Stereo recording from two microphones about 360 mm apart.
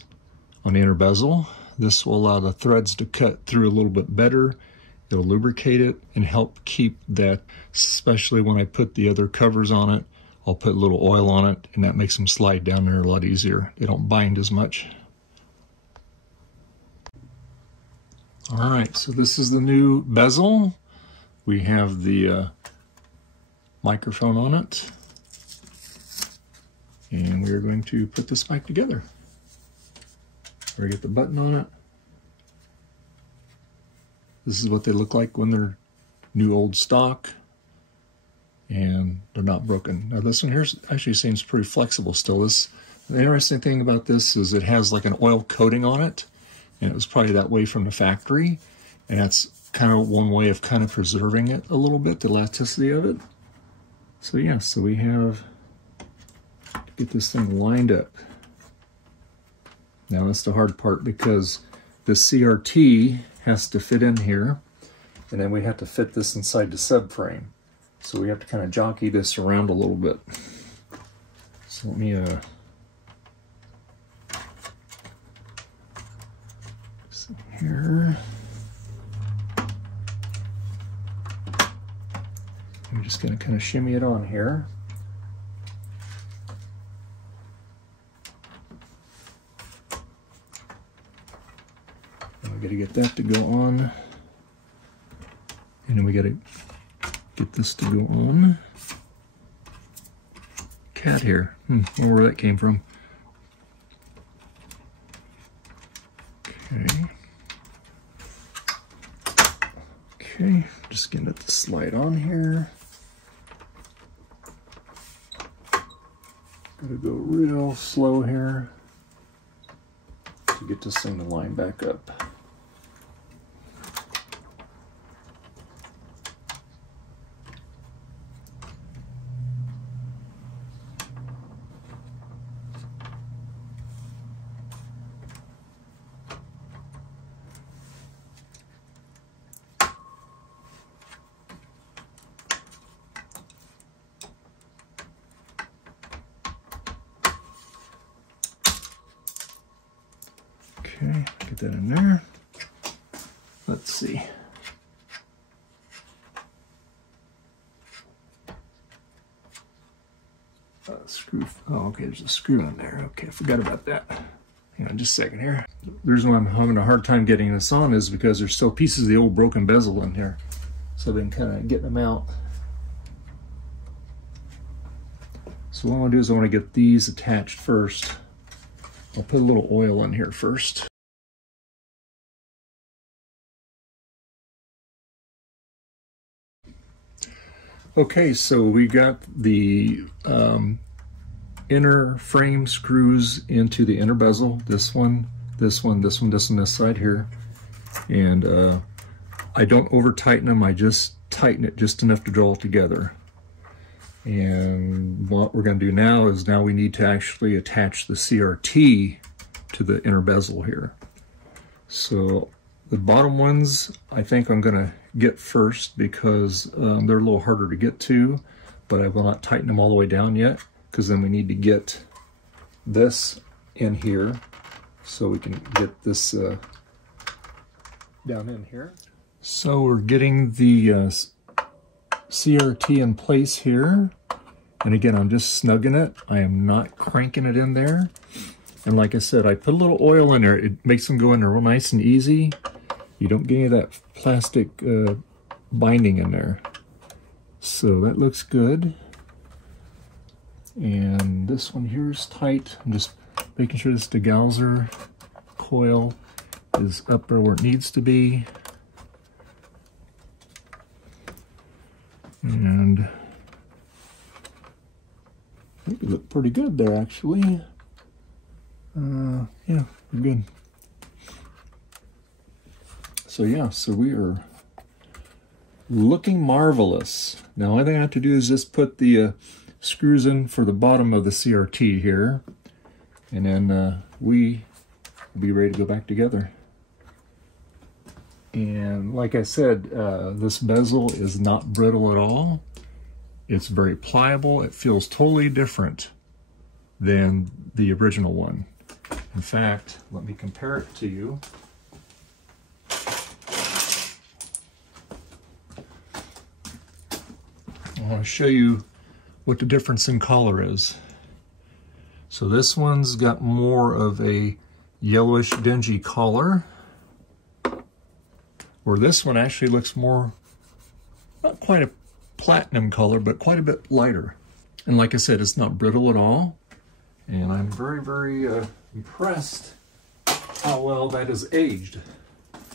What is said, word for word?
on the inner bezel. This will allow the threads to cut through a little bit better. It'll lubricate it and help keep that, especially when I put the other covers on it, I'll put a little oil on it, and that makes them slide down there a lot easier. They don't bind as much. All right, so this is the new bezel. We have the uh, microphone on it, and we're going to put this mic together. We're gonna get the button on it. This is what they look like when they're new old stock and they're not broken. Now this one here actually seems pretty flexible still. This, the interesting thing about this is it has like an oil coating on it, and it was probably that way from the factory, and that's kind of one way of kind of preserving it a little bit, the elasticity of it. So yeah, so we have to get this thing lined up. Now that's the hard part, because the C R T has to fit in here, and then we have to fit this inside the subframe. So we have to kind of jockey this around a little bit. So let me uh, see here. I'm just going to kind of shimmy it on here. Got to get that to go on, and then we got to get this to go on. Cat hair, hmm, I don't know where that came from. Okay, okay, just getting it to slide on here. Gotta go real slow here to get this thing to line back up. Okay, get that in there. Let's see. Uh, screw. Oh, okay, there's a screw in there. Okay, I forgot about that. Hang on just a second here. The reason why I'm having a hard time getting this on is because there's still pieces of the old broken bezel in here. So I've been kind of getting them out. So what I want to do is I want to get these attached first. I'll put a little oil in here first. Okay, so we got the um, inner frame screws into the inner bezel. This one, this one, this one, this one, this side here. And uh, I don't over tighten them, I just tighten it just enough to draw it together. And what we're going to do now is now we need to actually attach the C R T to the inner bezel here. So the bottom ones I think I'm going to get first because um, they're a little harder to get to, but I will not tighten them all the way down yet because then we need to get this in here so we can get this uh, down in here. So we're getting the uh, C R T in place here, and again I'm just snugging it. I am not cranking it in there, and like I said, I put a little oil in there. It makes them go in there real nice and easy. You don't get any of that plastic uh, binding in there. So that looks good. And this one here is tight. I'm just making sure this degausseur coil is up there where it needs to be. And I think we look pretty good there, actually. Uh, yeah, we're good. So yeah, so we are looking marvelous. Now, all I have to do is just put the uh, screws in for the bottom of the C R T here, and then uh, we will be ready to go back together. And like I said, uh, this bezel is not brittle at all. It's very pliable. It feels totally different than the original one. In fact, let me compare it to you. I want to show you what the difference in color is. So this one's got more of a yellowish dingy color, where this one actually looks more, not quite a platinum color, but quite a bit lighter. And like I said, it's not brittle at all. And I'm very, very uh, impressed how well that is aged.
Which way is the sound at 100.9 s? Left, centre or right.
Left.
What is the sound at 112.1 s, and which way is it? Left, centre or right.
Speech, centre.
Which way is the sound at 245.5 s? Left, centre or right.
Centre.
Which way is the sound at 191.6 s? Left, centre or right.
Left.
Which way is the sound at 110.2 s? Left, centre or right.
Left.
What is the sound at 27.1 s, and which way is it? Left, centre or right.
Speech, left.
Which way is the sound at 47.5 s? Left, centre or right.
Left.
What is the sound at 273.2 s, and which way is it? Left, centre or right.
Typing, centre.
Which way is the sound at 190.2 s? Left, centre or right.
Left.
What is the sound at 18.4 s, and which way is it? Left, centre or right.
Speech, centre.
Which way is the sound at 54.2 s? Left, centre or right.
Left.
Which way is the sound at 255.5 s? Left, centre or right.
Left.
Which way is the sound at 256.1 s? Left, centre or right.
Centre.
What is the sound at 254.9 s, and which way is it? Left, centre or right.
Speech, centre.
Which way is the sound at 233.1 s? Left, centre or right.
Centre.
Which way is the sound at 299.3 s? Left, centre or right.
Left.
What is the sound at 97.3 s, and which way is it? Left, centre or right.
Speech, left.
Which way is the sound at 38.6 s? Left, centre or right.
Left.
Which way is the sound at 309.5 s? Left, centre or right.
Left.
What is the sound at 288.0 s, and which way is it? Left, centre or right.
Speech, centre.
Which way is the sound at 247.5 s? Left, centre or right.
Centre.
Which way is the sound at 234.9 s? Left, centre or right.
Centre.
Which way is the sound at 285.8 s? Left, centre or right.
Centre.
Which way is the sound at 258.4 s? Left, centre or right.
Centre.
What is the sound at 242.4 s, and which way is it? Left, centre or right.
Computer keyboard, centre.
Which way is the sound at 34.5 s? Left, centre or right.
Left.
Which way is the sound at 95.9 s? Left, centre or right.
Left.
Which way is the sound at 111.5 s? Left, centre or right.
Left.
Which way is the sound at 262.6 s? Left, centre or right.
Left.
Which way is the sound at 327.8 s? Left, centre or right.
Centre.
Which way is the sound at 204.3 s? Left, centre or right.
Left.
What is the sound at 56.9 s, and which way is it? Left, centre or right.
Speech, left.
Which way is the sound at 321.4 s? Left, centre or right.
Left.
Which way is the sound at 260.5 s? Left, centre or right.
Centre.